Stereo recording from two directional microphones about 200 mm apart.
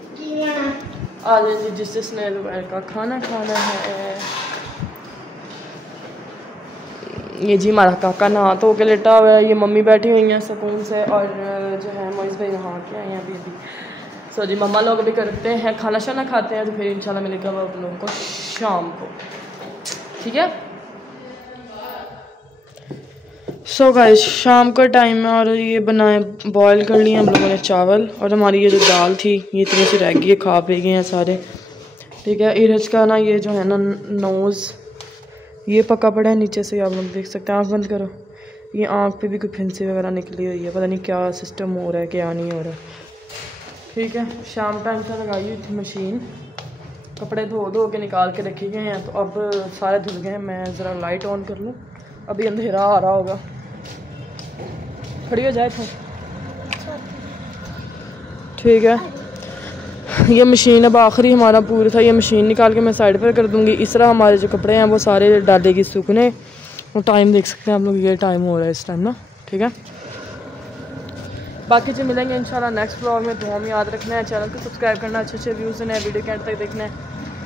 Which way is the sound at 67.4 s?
10° left (ahead or behind).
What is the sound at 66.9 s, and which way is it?
Speech, 25° left (ahead or behind).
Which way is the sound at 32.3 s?
5° right (ahead or behind).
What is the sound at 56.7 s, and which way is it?
Vehicle, 40° right (ahead or behind).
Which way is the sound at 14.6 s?
20° right (ahead or behind).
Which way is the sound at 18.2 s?
Centre (ahead or behind).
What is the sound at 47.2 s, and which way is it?
Speech, 5° right (ahead or behind).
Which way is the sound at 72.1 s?
15° right (ahead or behind).